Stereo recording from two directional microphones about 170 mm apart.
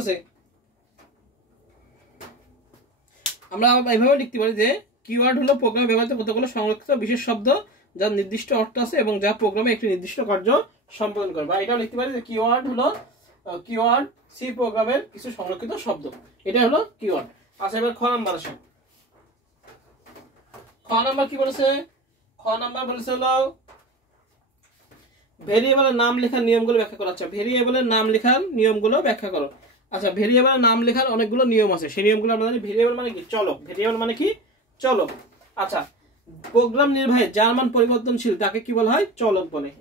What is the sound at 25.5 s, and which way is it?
Speech, 30° left (ahead or behind).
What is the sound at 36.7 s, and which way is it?
Speech, 40° left (ahead or behind).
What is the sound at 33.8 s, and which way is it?
Speech, 20° left (ahead or behind).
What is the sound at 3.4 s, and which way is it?
Speech, 50° left (ahead or behind).